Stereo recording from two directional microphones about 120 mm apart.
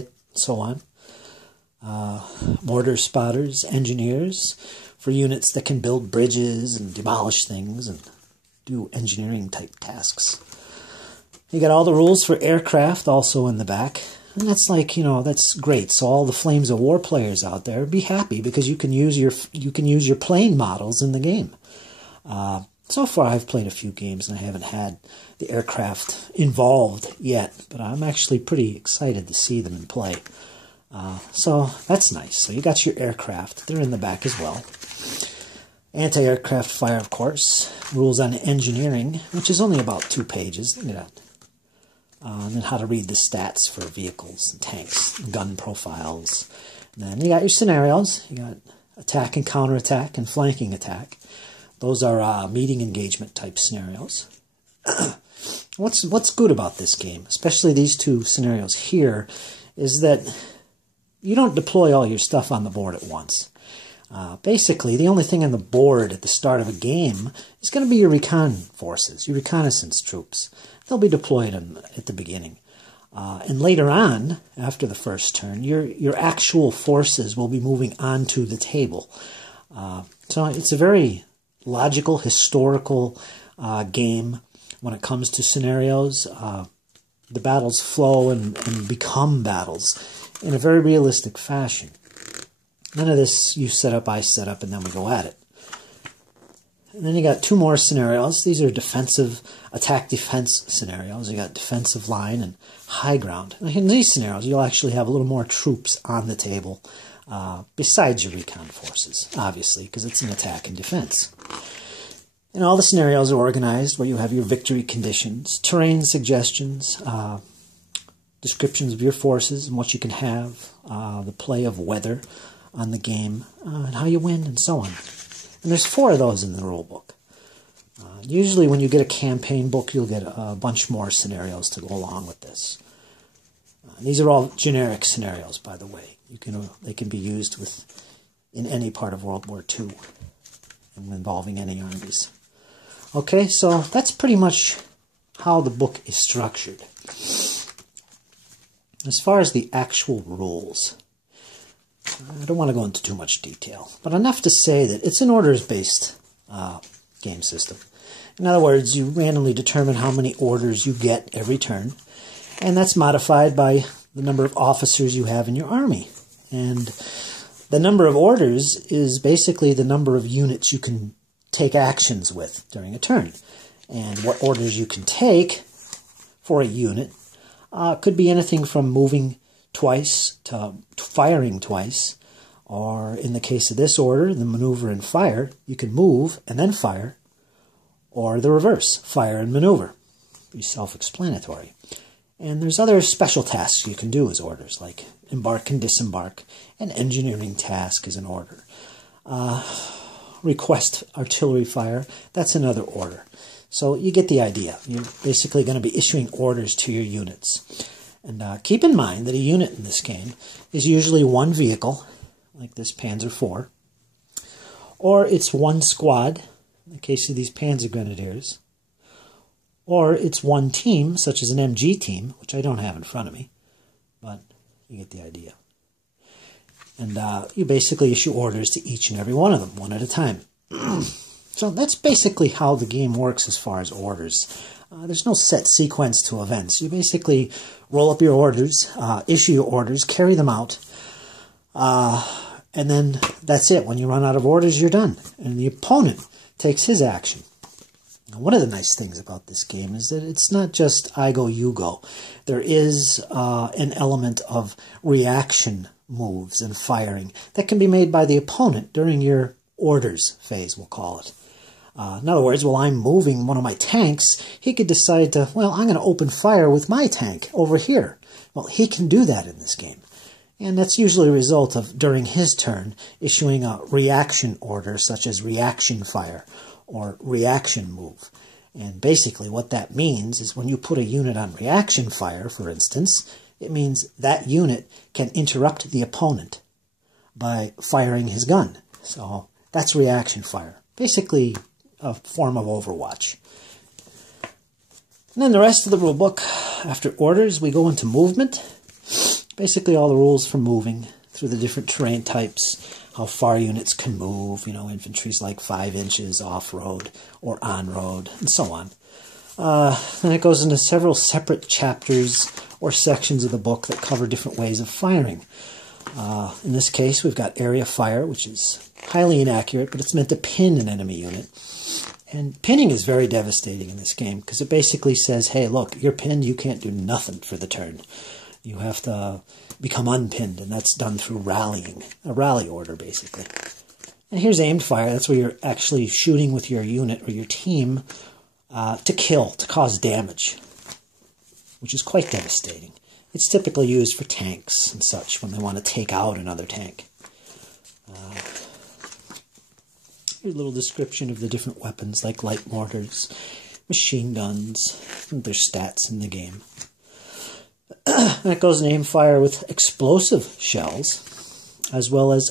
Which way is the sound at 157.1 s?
40° right (ahead or behind).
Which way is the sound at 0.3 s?
45° right (ahead or behind).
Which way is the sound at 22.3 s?
50° right (ahead or behind).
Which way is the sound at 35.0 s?
35° right (ahead or behind).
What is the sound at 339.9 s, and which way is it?
Speech, 50° right (ahead or behind).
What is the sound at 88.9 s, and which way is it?
Speech, 35° right (ahead or behind).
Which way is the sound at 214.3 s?
40° right (ahead or behind).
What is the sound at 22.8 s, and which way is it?
Speech, 45° right (ahead or behind).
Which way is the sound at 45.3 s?
40° right (ahead or behind).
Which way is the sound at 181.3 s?
40° right (ahead or behind).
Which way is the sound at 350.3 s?
45° right (ahead or behind).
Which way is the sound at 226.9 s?
45° right (ahead or behind).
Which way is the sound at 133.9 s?
45° right (ahead or behind).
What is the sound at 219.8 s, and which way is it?
Speech, 50° right (ahead or behind).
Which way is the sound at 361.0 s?
40° right (ahead or behind).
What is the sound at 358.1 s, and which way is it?
Speech, 50° right (ahead or behind).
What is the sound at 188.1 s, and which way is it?
Speech, 40° right (ahead or behind).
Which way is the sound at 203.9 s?
40° right (ahead or behind).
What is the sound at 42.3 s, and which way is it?
Speech, 40° right (ahead or behind).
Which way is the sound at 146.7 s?
35° right (ahead or behind).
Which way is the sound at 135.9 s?
40° right (ahead or behind).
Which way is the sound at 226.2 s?
50° right (ahead or behind).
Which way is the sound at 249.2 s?
35° right (ahead or behind).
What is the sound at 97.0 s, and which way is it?
Speech, 40° right (ahead or behind).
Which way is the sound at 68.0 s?
35° right (ahead or behind).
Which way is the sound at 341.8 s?
50° right (ahead or behind).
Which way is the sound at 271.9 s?
35° right (ahead or behind).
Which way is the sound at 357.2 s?
50° right (ahead or behind).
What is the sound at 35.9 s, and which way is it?
Speech, 40° right (ahead or behind).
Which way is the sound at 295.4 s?
45° right (ahead or behind).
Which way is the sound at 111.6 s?
45° right (ahead or behind).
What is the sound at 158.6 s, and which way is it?
Speech, 40° right (ahead or behind).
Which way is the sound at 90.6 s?
40° right (ahead or behind).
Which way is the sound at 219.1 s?
50° right (ahead or behind).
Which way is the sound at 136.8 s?
40° right (ahead or behind).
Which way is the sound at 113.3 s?
35° right (ahead or behind).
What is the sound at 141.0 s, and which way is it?
Speech, 35° right (ahead or behind).